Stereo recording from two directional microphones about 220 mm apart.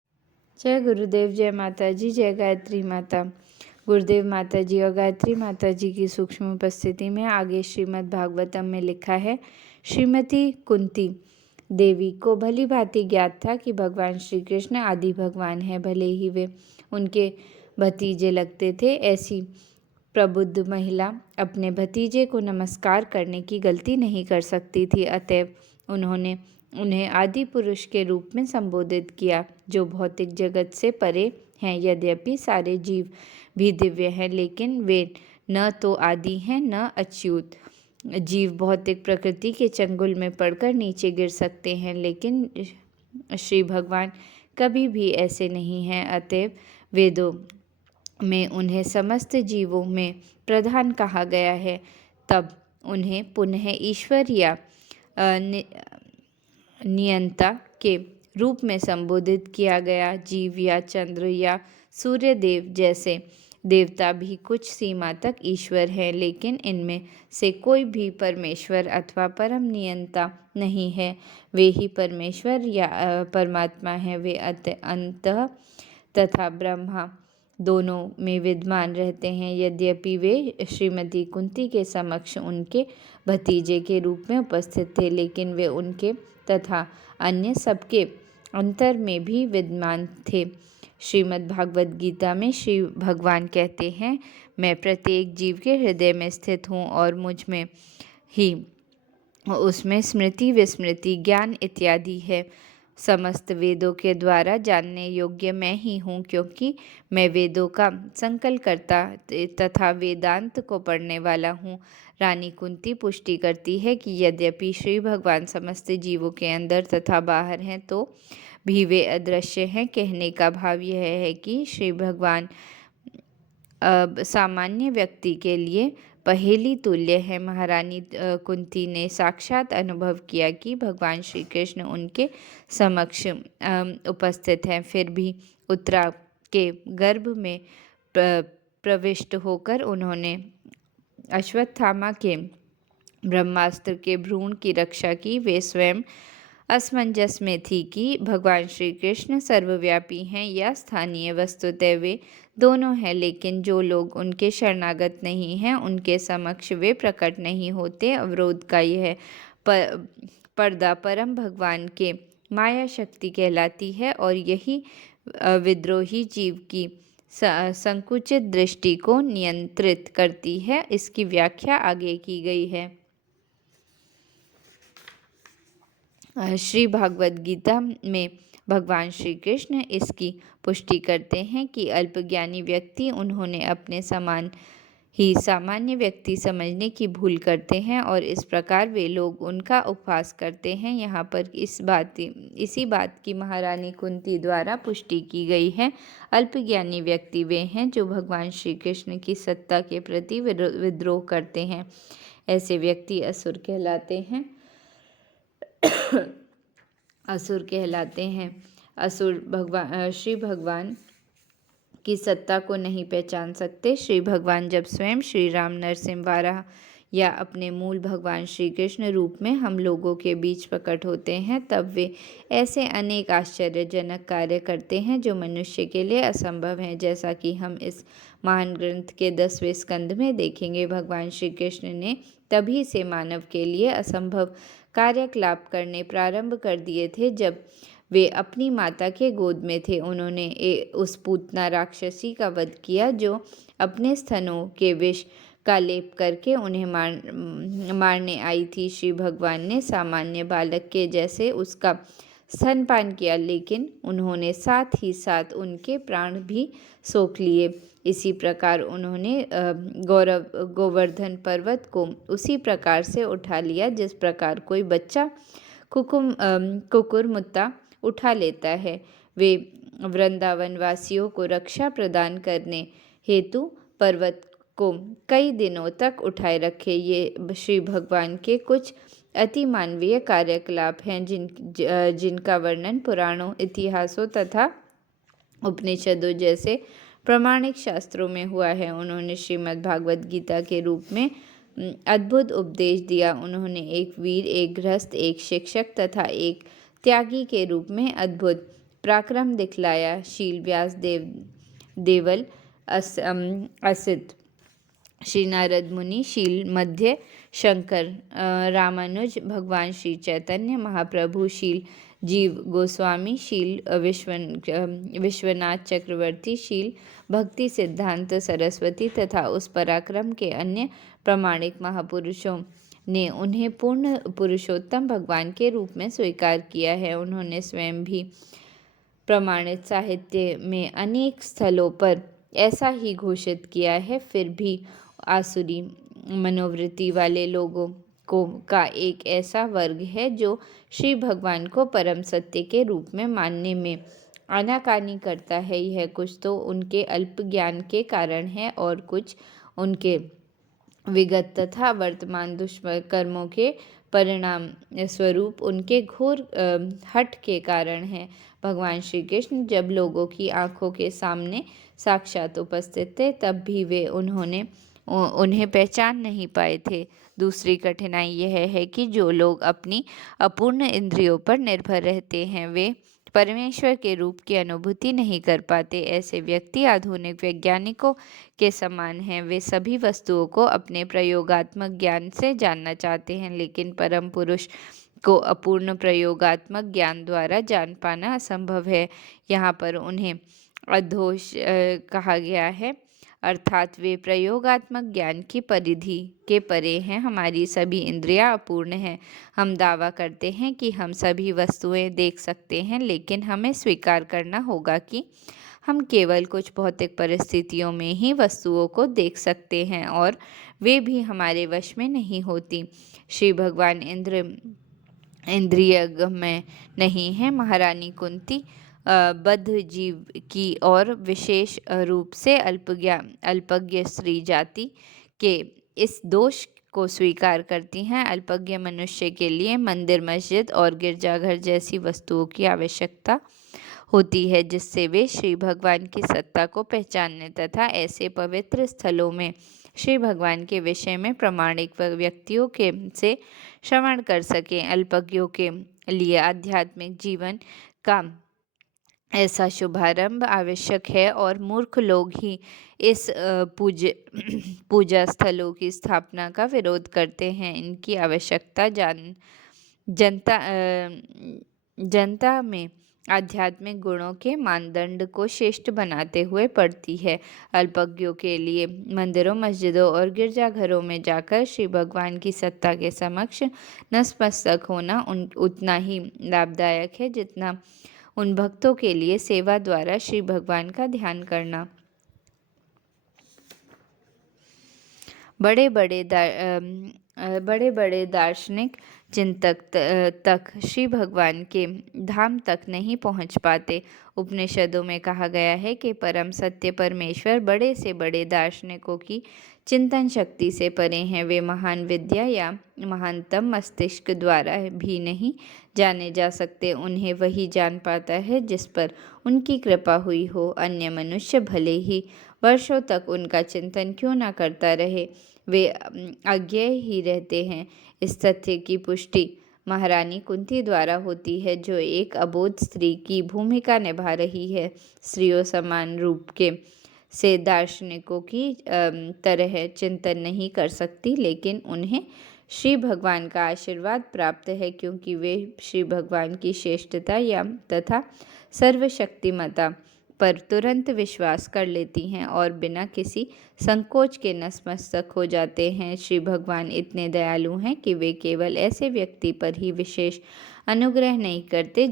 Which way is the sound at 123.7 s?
35° right (ahead or behind).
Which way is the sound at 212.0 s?
15° right (ahead or behind).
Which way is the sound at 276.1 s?
25° right (ahead or behind).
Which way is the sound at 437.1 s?
40° right (ahead or behind).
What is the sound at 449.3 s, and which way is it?
A woman's voice, 40° right (ahead or behind).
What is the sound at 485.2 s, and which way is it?
Speech, 40° right (ahead or behind).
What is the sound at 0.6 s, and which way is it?
A woman's voice, 20° right (ahead or behind).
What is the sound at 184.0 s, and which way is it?
A woman's voice, 30° right (ahead or behind).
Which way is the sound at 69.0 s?
35° right (ahead or behind).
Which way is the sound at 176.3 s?
35° right (ahead or behind).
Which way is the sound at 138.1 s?
35° right (ahead or behind).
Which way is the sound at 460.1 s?
40° right (ahead or behind).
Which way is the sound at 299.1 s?
20° right (ahead or behind).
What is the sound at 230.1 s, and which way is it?
A woman's voice, 25° right (ahead or behind).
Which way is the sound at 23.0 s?
25° right (ahead or behind).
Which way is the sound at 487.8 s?
10° right (ahead or behind).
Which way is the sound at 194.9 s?
30° right (ahead or behind).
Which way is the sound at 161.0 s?
40° right (ahead or behind).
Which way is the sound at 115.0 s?
35° right (ahead or behind).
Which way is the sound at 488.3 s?
30° right (ahead or behind).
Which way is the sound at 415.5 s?
35° right (ahead or behind).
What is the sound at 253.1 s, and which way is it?
A woman's voice, 25° right (ahead or behind).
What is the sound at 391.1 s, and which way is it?
A woman's voice, 45° right (ahead or behind).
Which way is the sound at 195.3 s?
45° right (ahead or behind).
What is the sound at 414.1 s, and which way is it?
A woman's voice, 40° right (ahead or behind).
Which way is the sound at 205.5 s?
20° right (ahead or behind).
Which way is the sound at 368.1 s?
55° right (ahead or behind).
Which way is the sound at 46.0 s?
30° right (ahead or behind).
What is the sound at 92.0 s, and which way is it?
A woman's voice, 25° right (ahead or behind).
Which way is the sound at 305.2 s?
30° right (ahead or behind).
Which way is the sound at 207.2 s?
30° right (ahead or behind).